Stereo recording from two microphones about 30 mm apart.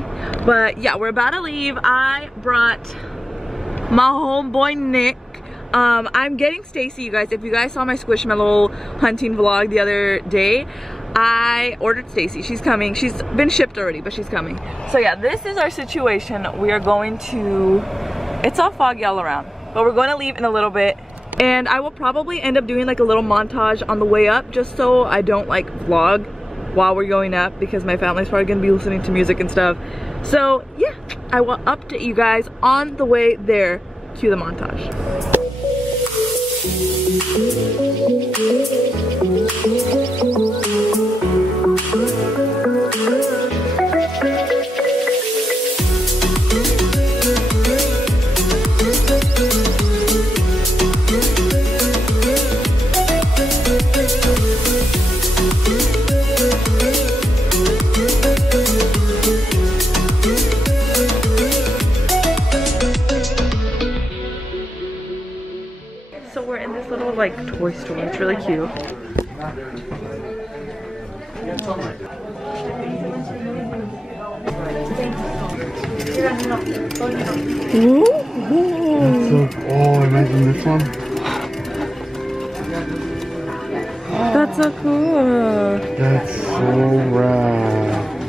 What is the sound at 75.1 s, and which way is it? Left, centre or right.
Music, centre.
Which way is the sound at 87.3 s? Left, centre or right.
Right.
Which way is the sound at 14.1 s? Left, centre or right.
Centre.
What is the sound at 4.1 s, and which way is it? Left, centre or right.
A woman's voice, centre.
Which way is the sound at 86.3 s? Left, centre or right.
Right.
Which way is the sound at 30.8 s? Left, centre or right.
Left.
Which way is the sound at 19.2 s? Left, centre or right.
Centre.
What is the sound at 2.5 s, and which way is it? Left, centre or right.
Speech, centre.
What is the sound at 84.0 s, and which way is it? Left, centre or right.
Speech, centre.